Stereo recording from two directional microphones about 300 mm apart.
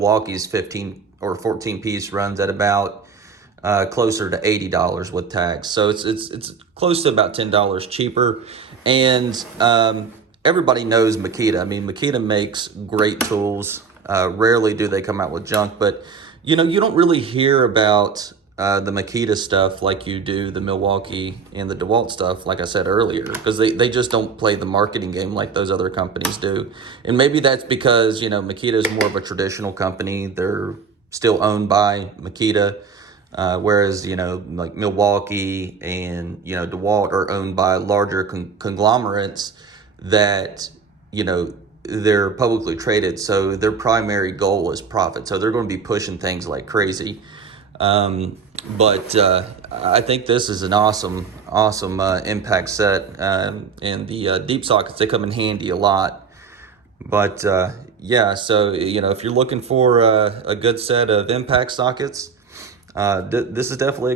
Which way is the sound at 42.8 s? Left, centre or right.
Centre.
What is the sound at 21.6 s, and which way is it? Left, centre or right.
Speech, centre.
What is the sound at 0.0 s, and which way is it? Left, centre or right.
Speech, centre.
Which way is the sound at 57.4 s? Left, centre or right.
Centre.